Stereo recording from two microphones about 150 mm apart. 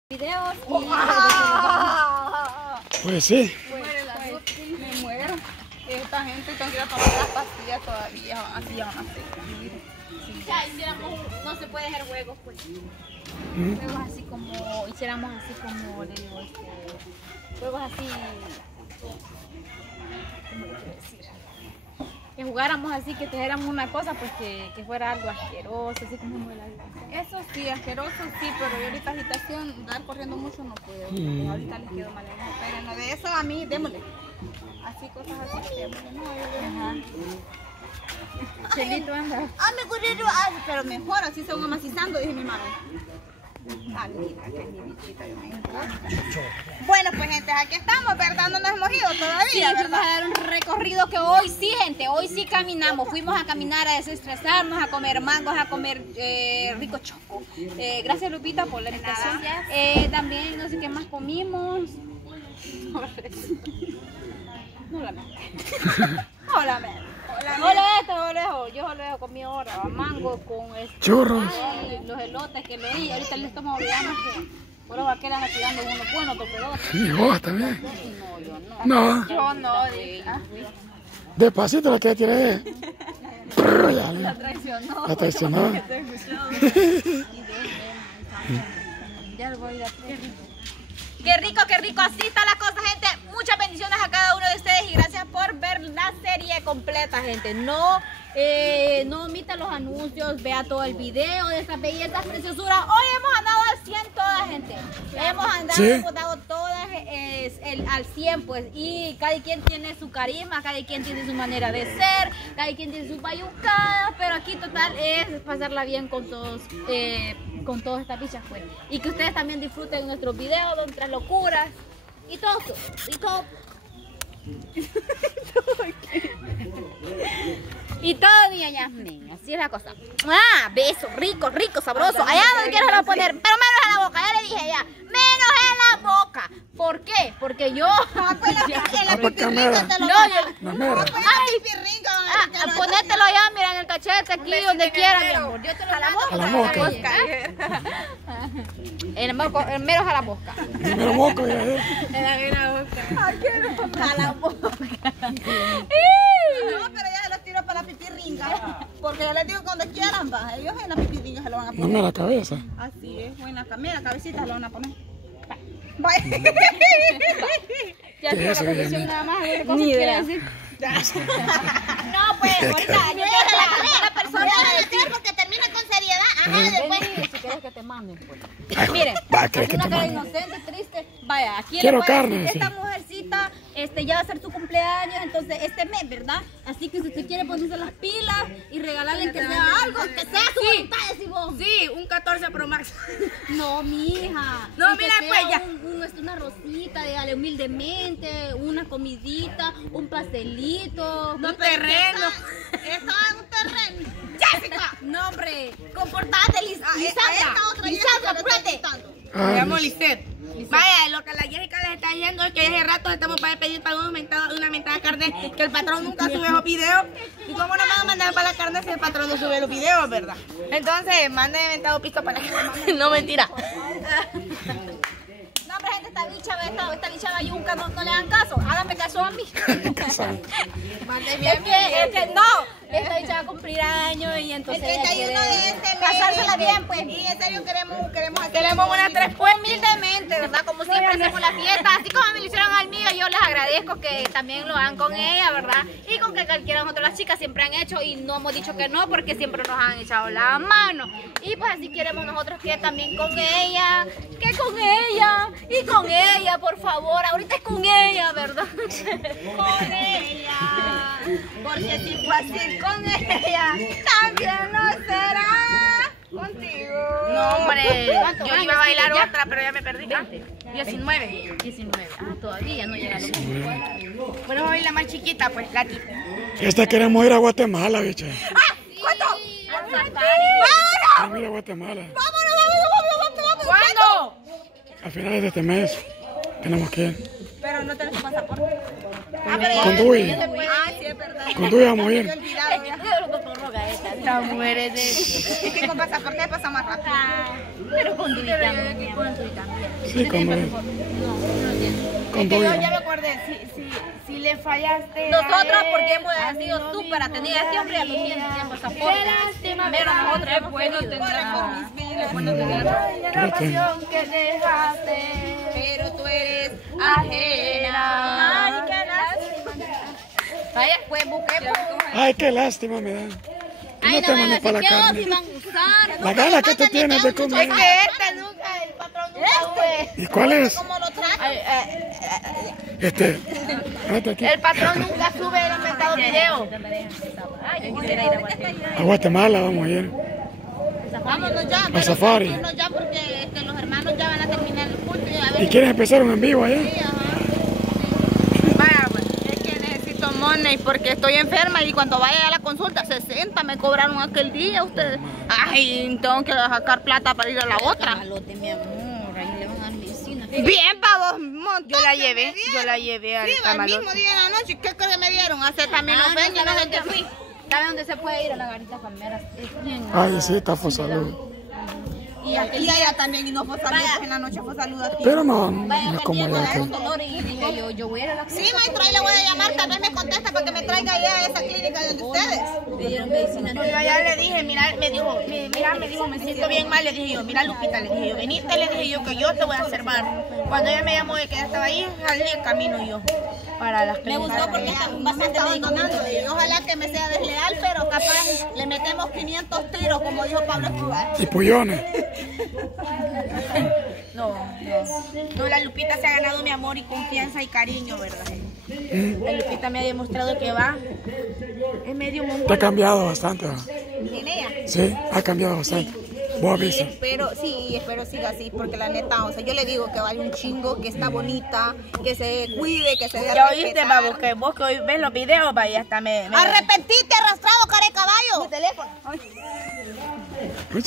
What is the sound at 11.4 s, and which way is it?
Speech, 5° right (ahead or behind).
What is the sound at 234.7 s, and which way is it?
A woman's voice, 30° right (ahead or behind).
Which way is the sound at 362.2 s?
5° left (ahead or behind).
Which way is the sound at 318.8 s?
15° left (ahead or behind).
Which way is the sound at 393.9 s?
5° right (ahead or behind).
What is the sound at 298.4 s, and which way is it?
Speech, 15° right (ahead or behind).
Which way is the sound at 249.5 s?
35° left (ahead or behind).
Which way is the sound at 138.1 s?
35° right (ahead or behind).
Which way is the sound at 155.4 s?
15° right (ahead or behind).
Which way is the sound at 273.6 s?
40° right (ahead or behind).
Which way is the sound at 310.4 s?
15° right (ahead or behind).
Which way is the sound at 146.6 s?
5° right (ahead or behind).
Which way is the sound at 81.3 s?
25° right (ahead or behind).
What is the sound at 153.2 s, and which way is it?
A woman's voice, 25° right (ahead or behind).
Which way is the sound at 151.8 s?
50° right (ahead or behind).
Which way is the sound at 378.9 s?
10° right (ahead or behind).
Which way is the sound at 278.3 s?
15° right (ahead or behind).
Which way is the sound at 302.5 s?
25° right (ahead or behind).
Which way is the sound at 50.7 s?
10° left (ahead or behind).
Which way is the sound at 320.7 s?
25° right (ahead or behind).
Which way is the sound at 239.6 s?
40° left (ahead or behind).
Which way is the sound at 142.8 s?
5° right (ahead or behind).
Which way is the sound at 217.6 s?
10° left (ahead or behind).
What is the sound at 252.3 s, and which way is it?
Speech, 40° left (ahead or behind).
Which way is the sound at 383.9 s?
15° left (ahead or behind).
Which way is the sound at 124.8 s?
80° left.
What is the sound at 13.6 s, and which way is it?
A woman's voice, 10° right (ahead or behind).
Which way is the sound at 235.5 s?
15° right (ahead or behind).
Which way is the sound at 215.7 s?
Centre (ahead or behind).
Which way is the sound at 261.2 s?
15° right (ahead or behind).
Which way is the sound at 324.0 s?
75° left (ahead or behind).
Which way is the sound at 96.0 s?
10° right (ahead or behind).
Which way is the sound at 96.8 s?
15° right (ahead or behind).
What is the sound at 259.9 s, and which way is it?
Speech, 50° right (ahead or behind).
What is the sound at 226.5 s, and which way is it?
Speech, centre (ahead or behind).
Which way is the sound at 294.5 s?
5° left (ahead or behind).